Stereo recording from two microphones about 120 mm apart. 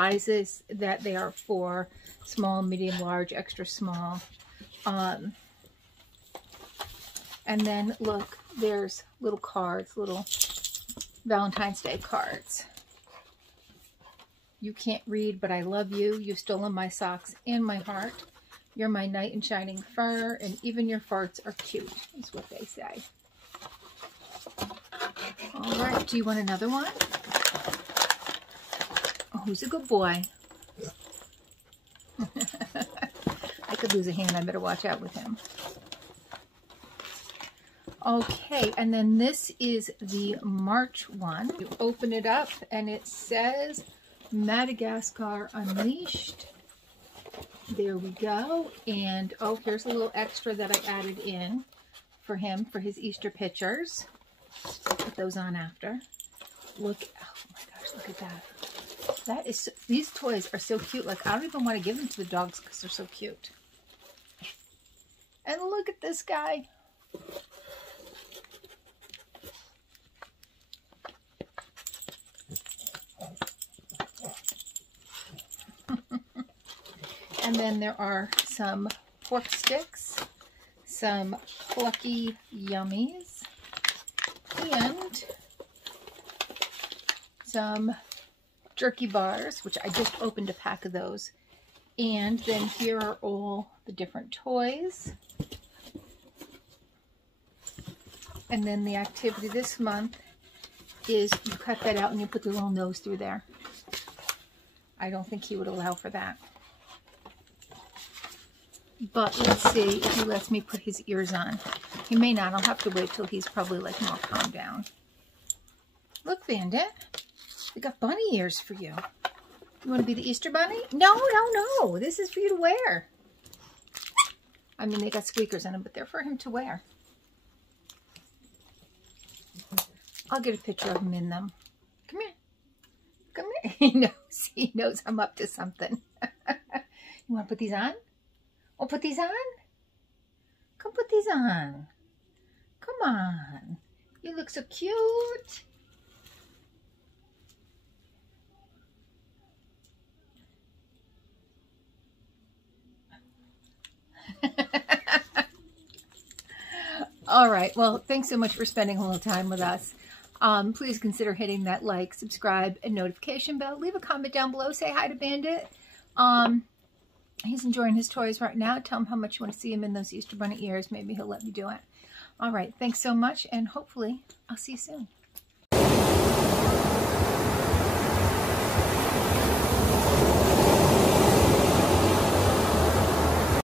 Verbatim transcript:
sizes that they are for: small, medium, large, extra small. Um, and then look, there's little cards, little Valentine's Day cards. You can't read, but I love you. You've stolen my socks and my heart. You're my knight in shining fur, and even your farts are cute, is what they say. All right, do you want another one? Oh, who's a good boy? I could lose a hand. I better watch out with him. Okay, and then this is the March one. You open it up, and it says Madagascar Unleashed. There we go. And oh, here's a little extra that I added in for him for his Easter pictures. Put those on after. Look, oh my gosh, look at that. That is, so, these toys are so cute. Like, I don't even want to give them to the dogs because they're so cute. And look at this guy. And then there are some pork sticks, some Plucky Yummies, and some jerky bars, which I just opened a pack of those. And then here are all the different toys. And then the activity this month is you cut that out and you put the little nose through there. I don't think he would allow for that. But let's see if he lets me put his ears on. He may not. I'll have to wait till he's probably like more calmed down. Look, Bandit. We got bunny ears for you. You want to be the Easter bunny? No, no, no. This is for you to wear. I mean, they got squeakers in them, but they're for him to wear. I'll get a picture of him in them. Come here. Come here. He knows. He knows I'm up to something. You want to put these on? Oh, put these on? Come put these on. Come on. You look so cute. All right. Well, thanks so much for spending a little time with us. Um, please consider hitting that like, subscribe, and notification bell. Leave a comment down below. Say hi to Bandit. Um... He's enjoying his toys right now. Tell him how much you want to see him in those Easter bunny ears. Maybe he'll let me do it. All right. Thanks so much. And hopefully I'll see you soon.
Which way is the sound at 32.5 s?
20° right (ahead or behind).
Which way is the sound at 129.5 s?
15° right (ahead or behind).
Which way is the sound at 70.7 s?
Centre (ahead or behind).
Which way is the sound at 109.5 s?
25° left (ahead or behind).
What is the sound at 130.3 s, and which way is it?
Speech, 25° right (ahead or behind).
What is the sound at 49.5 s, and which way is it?
Speech, 30° right (ahead or behind).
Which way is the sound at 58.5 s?
55° right (ahead or behind).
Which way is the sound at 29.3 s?
15° right (ahead or behind).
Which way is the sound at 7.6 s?
20° right (ahead or behind).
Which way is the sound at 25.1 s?
60° left (ahead or behind).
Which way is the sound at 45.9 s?
15° right (ahead or behind).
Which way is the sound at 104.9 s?
25° right (ahead or behind).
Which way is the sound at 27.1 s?
20° left (ahead or behind).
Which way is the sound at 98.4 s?
20° right (ahead or behind).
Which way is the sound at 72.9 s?
10° right (ahead or behind).